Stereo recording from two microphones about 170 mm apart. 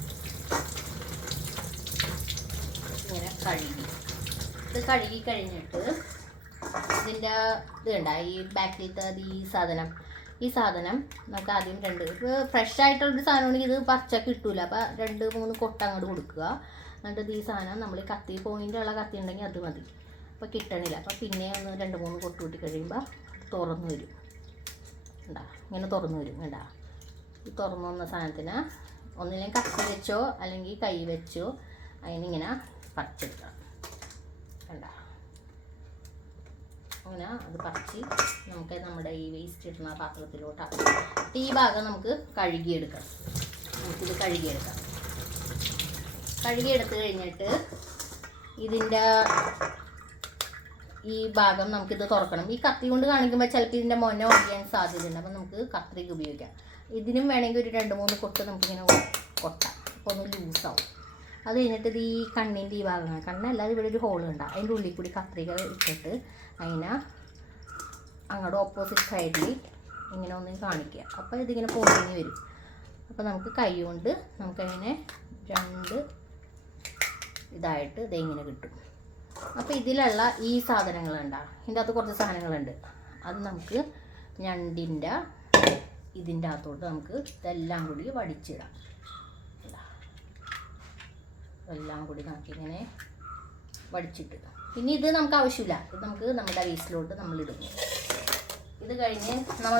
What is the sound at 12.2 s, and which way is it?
A woman's voice, 25° left (ahead or behind).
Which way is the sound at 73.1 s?
20° left (ahead or behind).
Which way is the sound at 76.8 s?
10° right (ahead or behind).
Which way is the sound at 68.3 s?
15° left (ahead or behind).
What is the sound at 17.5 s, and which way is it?
A woman's voice, 20° left (ahead or behind).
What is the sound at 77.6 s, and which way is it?
A woman's voice, 25° left (ahead or behind).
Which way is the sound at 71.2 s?
15° left (ahead or behind).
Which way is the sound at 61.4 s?
20° left (ahead or behind).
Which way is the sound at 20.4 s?
15° left (ahead or behind).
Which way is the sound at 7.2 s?
30° left (ahead or behind).